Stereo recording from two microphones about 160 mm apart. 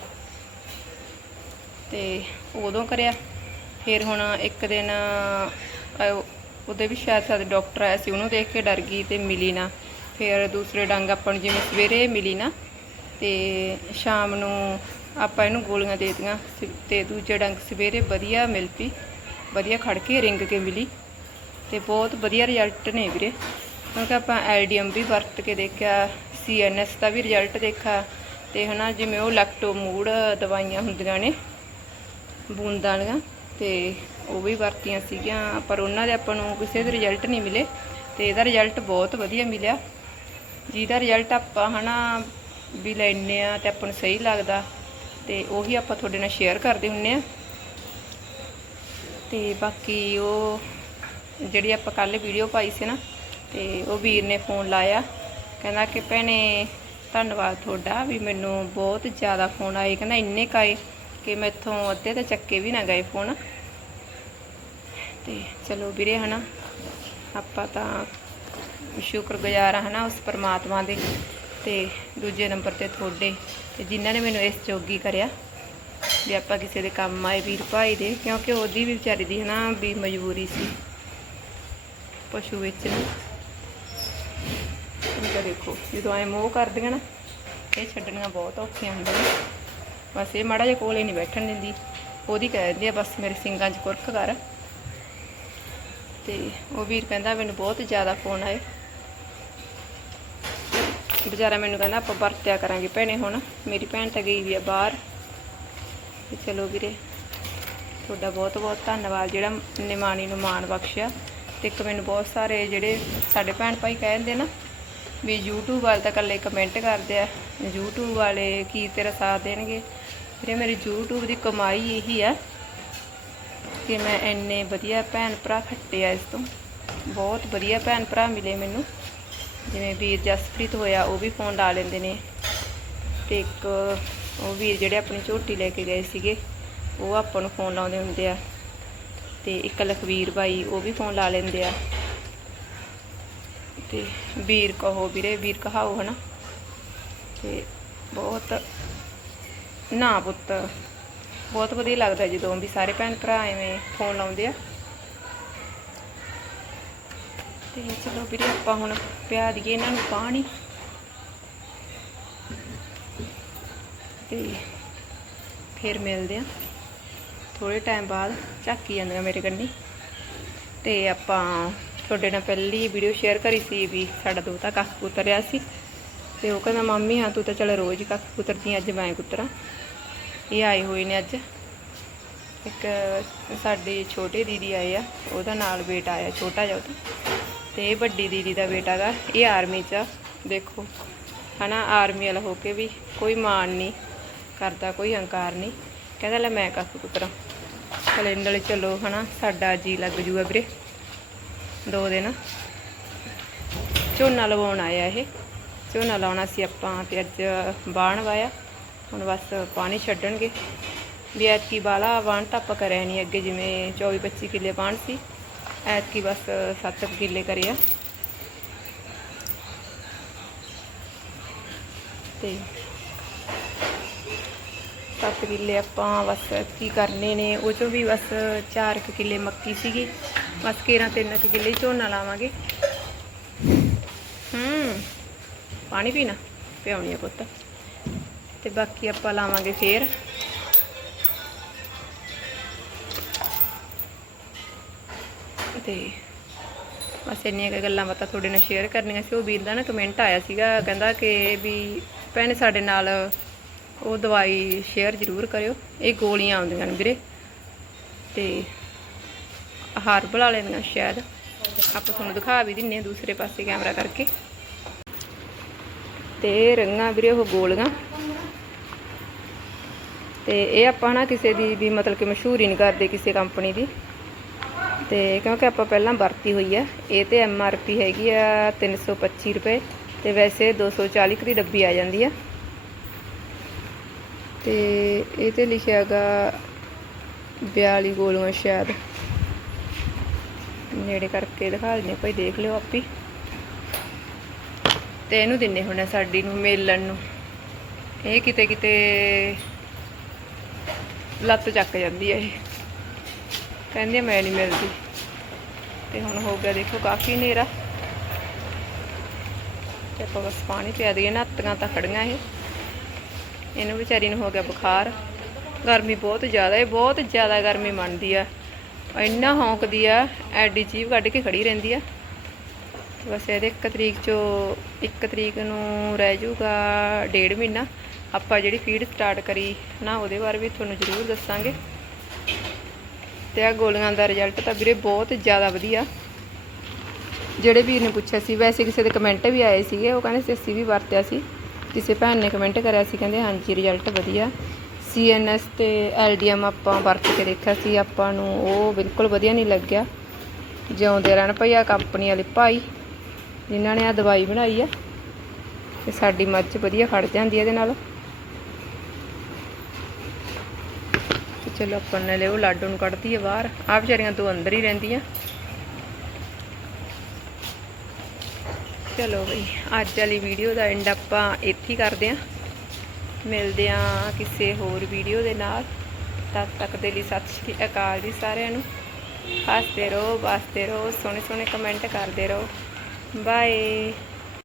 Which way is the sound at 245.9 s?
5° left (ahead or behind).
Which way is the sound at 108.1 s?
5° left (ahead or behind).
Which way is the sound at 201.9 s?
10° left (ahead or behind).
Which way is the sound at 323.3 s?
15° left (ahead or behind).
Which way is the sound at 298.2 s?
5° left (ahead or behind).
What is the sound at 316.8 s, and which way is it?
Speech, 15° left (ahead or behind).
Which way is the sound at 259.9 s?
10° left (ahead or behind).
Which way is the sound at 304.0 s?
Centre (ahead or behind).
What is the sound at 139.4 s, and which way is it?
Speech, 10° left (ahead or behind).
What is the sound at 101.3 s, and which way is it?
Speech, centre (ahead or behind).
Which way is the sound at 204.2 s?
10° left (ahead or behind).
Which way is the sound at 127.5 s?
10° left (ahead or behind).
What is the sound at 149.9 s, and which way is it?
Speech, 10° left (ahead or behind).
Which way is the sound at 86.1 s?
15° right (ahead or behind).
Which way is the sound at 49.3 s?
10° left (ahead or behind).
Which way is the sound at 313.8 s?
15° left (ahead or behind).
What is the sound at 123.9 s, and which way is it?
Speech, 10° left (ahead or behind).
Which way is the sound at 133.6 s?
5° right (ahead or behind).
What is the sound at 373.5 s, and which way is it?
Speech, 10° left (ahead or behind).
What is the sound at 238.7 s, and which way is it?
Speech, 10° left (ahead or behind).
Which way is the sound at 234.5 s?
Centre (ahead or behind).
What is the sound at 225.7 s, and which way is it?
Speech, centre (ahead or behind).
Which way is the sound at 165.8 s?
10° left (ahead or behind).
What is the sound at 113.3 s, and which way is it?
Speech, centre (ahead or behind).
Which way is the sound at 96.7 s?
5° left (ahead or behind).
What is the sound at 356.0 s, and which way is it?
A woman's voice, 20° left (ahead or behind).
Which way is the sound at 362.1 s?
10° left (ahead or behind).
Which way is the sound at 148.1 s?
10° right (ahead or behind).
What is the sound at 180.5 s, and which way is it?
Speech, 5° left (ahead or behind).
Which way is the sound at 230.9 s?
10° left (ahead or behind).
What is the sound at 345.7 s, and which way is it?
A woman's voice, 40° left (ahead or behind).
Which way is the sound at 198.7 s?
5° left (ahead or behind).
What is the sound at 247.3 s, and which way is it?
Speech, 5° left (ahead or behind).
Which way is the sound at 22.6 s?
5° left (ahead or behind).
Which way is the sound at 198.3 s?
20° left (ahead or behind).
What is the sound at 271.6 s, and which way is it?
Speech, 15° left (ahead or behind).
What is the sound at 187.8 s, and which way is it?
Speech, 5° left (ahead or behind).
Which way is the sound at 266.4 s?
10° left (ahead or behind).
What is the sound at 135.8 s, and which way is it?
Speech, 5° left (ahead or behind).